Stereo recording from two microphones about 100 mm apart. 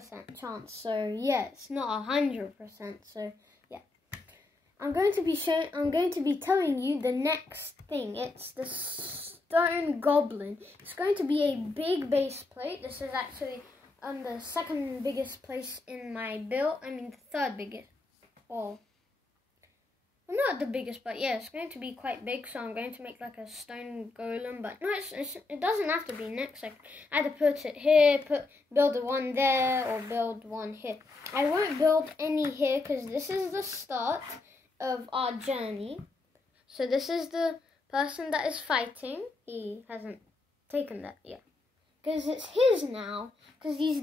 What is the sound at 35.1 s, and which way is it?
A woman's voice, 90° right.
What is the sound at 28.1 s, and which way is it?
A woman's voice, 20° right (ahead or behind).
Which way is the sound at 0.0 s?
30° right (ahead or behind).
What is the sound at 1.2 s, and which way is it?
A woman's voice, 30° right (ahead or behind).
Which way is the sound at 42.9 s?
75° right (ahead or behind).